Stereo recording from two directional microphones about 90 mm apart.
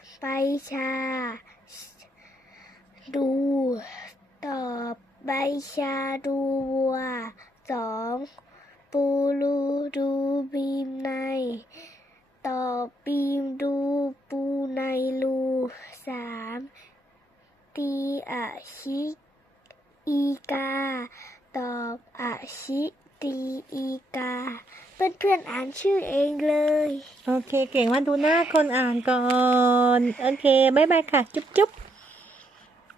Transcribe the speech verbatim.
ไปชาดูตอบใบชาดูวัวสองปูรูดูบีมในตอบบีมดูปูในรูสามตีอาชิอีกาตอบอาชิตีอีกาเพื่อนๆอ่านชื่อเองเลยโอเคเก่งมากดูหน้าคนอ่านก่อนโอเคบ๊ายบายค่ะจุ๊บจุ๊บ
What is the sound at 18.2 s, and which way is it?
Speech, 30° left (ahead or behind).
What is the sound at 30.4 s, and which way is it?
Speech, 20° right (ahead or behind).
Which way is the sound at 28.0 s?
Centre (ahead or behind).